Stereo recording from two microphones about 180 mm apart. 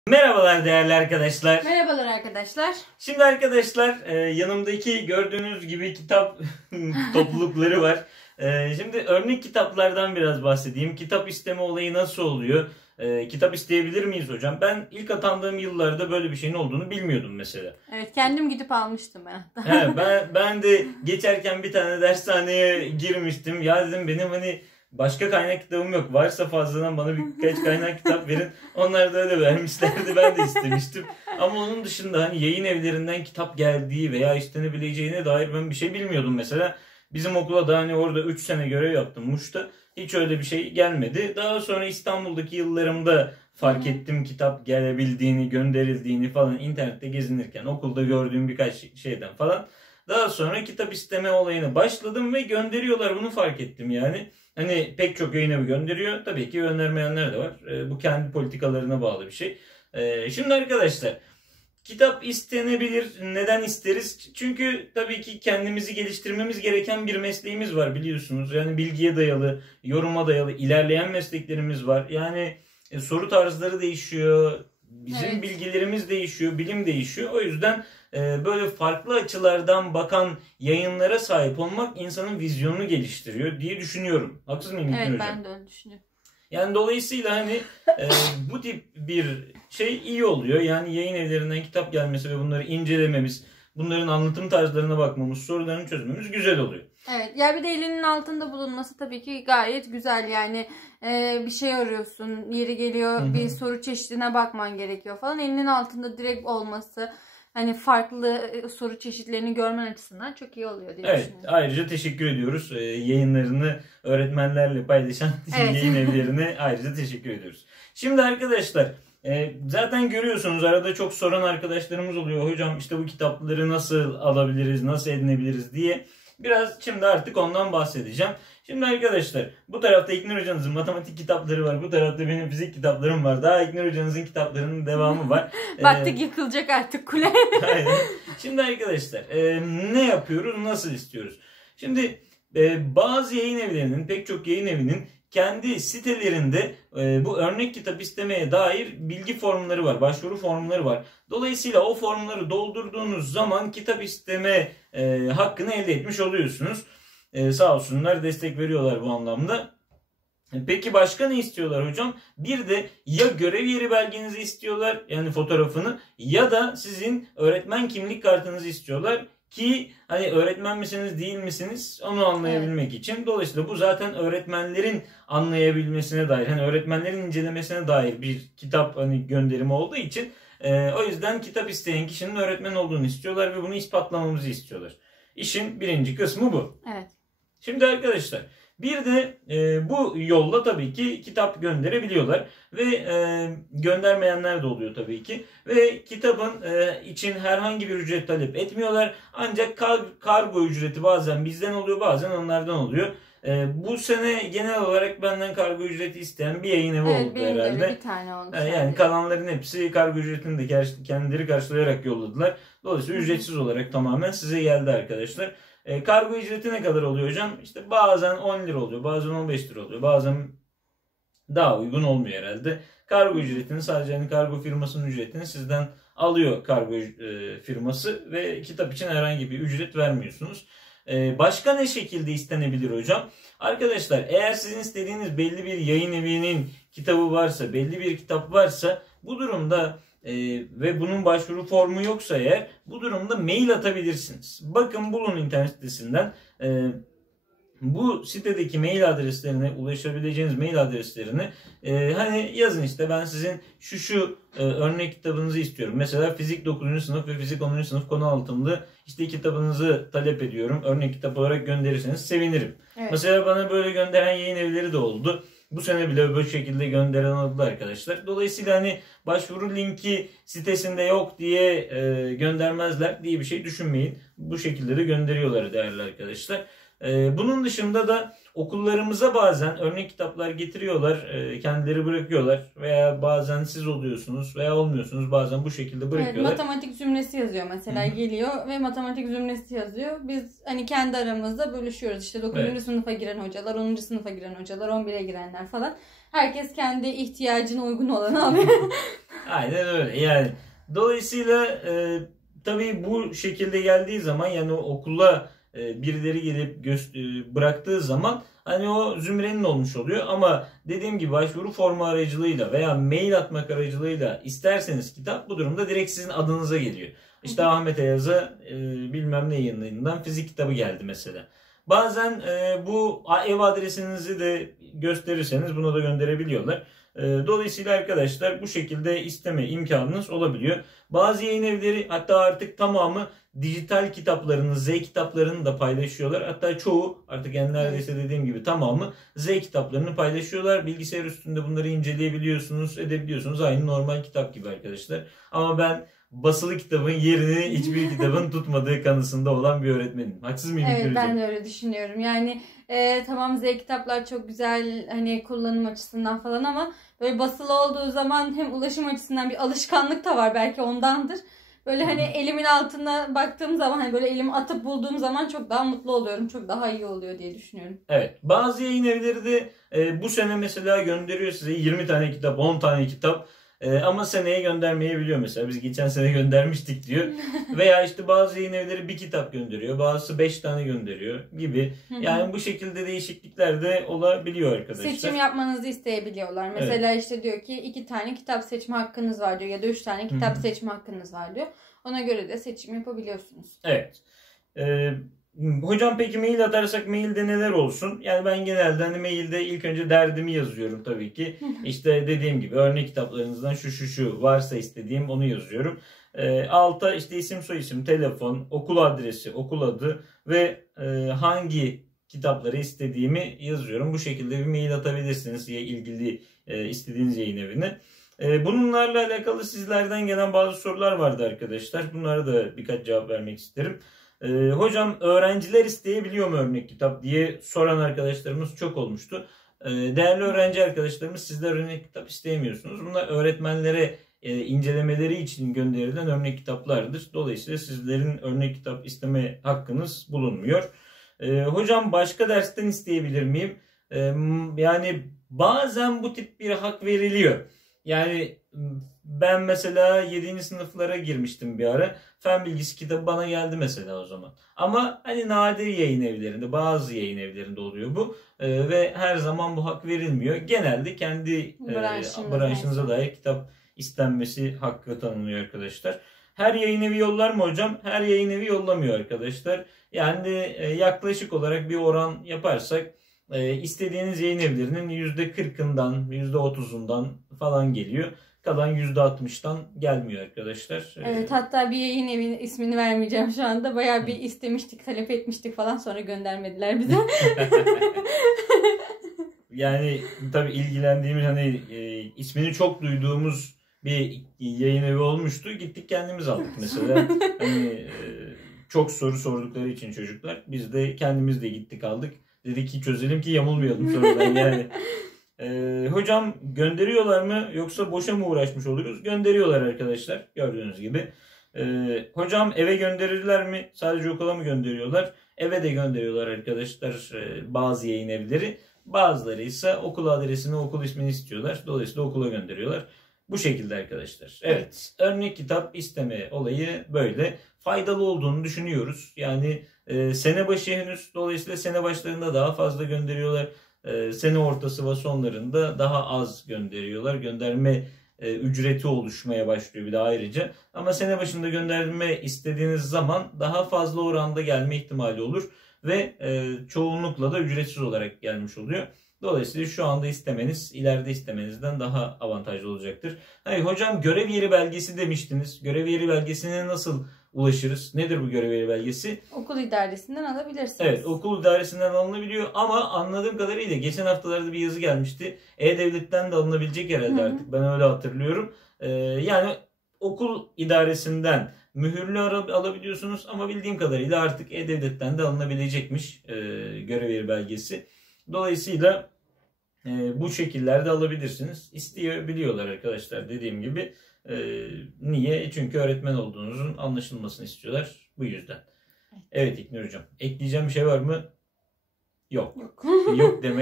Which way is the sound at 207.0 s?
15° left (ahead or behind).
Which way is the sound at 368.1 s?
Centre (ahead or behind).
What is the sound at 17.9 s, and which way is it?
A woman's voice, 10° left (ahead or behind).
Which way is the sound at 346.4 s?
Centre (ahead or behind).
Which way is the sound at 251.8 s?
Centre (ahead or behind).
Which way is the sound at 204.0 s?
Centre (ahead or behind).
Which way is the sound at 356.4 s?
10° right (ahead or behind).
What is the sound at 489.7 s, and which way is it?
A woman's voice, centre (ahead or behind).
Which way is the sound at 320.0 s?
Centre (ahead or behind).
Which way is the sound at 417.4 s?
Centre (ahead or behind).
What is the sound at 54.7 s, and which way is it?
Speech, centre (ahead or behind).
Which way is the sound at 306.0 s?
Centre (ahead or behind).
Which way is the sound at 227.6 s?
Centre (ahead or behind).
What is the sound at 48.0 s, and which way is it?
Speech, centre (ahead or behind).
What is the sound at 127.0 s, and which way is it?
Speech, centre (ahead or behind).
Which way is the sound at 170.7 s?
5° right (ahead or behind).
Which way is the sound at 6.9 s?
5° left (ahead or behind).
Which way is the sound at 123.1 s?
Centre (ahead or behind).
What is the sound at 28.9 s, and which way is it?
Speech, centre (ahead or behind).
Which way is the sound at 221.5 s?
Centre (ahead or behind).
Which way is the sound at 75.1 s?
25° left (ahead or behind).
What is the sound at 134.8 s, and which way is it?
A woman's voice, centre (ahead or behind).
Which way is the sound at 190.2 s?
Centre (ahead or behind).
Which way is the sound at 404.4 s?
Centre (ahead or behind).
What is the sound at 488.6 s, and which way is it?
Laughter, 5° left (ahead or behind).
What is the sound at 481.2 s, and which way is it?
A woman's voice, 10° right (ahead or behind).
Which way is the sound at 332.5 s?
Centre (ahead or behind).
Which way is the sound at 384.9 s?
10° right (ahead or behind).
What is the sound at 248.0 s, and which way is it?
Speech, centre (ahead or behind).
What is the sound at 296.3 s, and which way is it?
A woman's voice, 5° left (ahead or behind).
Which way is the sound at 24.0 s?
Centre (ahead or behind).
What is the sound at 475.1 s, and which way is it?
A woman's voice, centre (ahead or behind).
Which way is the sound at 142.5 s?
Centre (ahead or behind).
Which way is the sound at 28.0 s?
15° left (ahead or behind).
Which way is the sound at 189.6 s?
Centre (ahead or behind).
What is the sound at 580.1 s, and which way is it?
Speech, centre (ahead or behind).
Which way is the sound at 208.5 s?
Centre (ahead or behind).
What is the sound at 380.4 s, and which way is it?
A man's voice, centre (ahead or behind).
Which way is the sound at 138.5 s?
Centre (ahead or behind).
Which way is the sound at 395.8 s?
Centre (ahead or behind).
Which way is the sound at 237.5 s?
Centre (ahead or behind).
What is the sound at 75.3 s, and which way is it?
Speech, centre (ahead or behind).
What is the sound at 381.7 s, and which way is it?
A man's voice, centre (ahead or behind).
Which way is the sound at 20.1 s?
Centre (ahead or behind).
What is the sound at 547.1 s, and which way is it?
A woman's voice, 5° right (ahead or behind).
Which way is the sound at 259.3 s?
Centre (ahead or behind).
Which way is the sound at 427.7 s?
Centre (ahead or behind).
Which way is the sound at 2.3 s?
5° left (ahead or behind).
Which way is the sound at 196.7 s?
Centre (ahead or behind).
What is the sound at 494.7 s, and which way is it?
A woman's voice, centre (ahead or behind).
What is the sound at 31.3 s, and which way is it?
Speech, 5° left (ahead or behind).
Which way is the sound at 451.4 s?
Centre (ahead or behind).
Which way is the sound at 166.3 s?
Centre (ahead or behind).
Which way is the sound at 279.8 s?
Centre (ahead or behind).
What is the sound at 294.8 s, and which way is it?
A woman's voice, 10° right (ahead or behind).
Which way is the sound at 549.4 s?
Centre (ahead or behind).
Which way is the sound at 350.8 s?
15° right (ahead or behind).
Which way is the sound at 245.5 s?
Centre (ahead or behind).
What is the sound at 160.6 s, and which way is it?
A man's voice, centre (ahead or behind).